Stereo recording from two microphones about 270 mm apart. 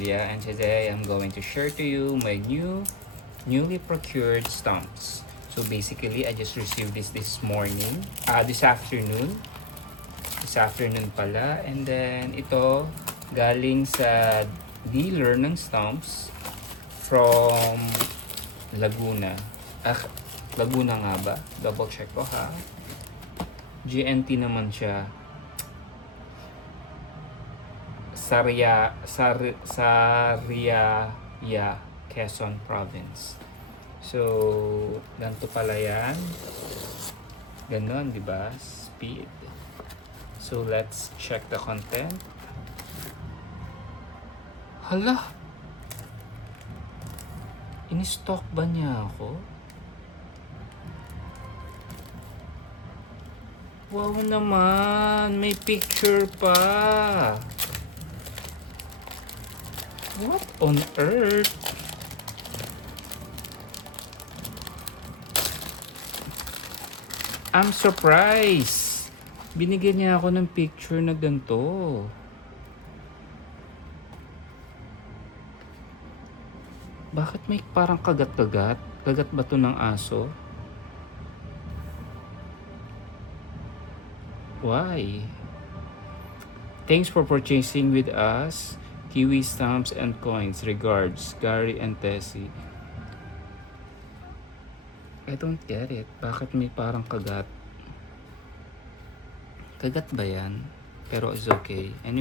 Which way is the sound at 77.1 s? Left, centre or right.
Left.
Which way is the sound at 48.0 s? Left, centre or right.
Left.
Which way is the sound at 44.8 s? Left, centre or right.
Left.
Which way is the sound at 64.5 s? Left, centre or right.
Centre.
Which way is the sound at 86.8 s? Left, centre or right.
Left.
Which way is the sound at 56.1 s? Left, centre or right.
Left.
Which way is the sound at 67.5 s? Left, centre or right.
Left.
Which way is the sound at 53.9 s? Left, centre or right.
Left.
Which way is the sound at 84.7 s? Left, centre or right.
Left.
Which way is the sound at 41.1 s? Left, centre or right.
Left.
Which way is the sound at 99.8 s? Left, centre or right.
Left.